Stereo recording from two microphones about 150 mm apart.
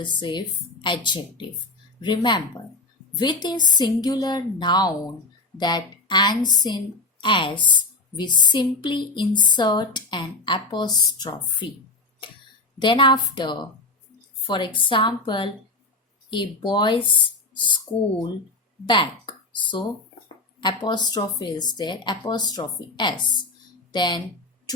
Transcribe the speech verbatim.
possessive adjective. Remember, with a singular noun that ends in S, we simply insert an apostrophe. Then after, for example, a boy's school bag. So, apostrophe is there, apostrophe S. Then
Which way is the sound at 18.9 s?
35° left (ahead or behind).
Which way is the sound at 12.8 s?
30° left (ahead or behind).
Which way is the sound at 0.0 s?
30° left (ahead or behind).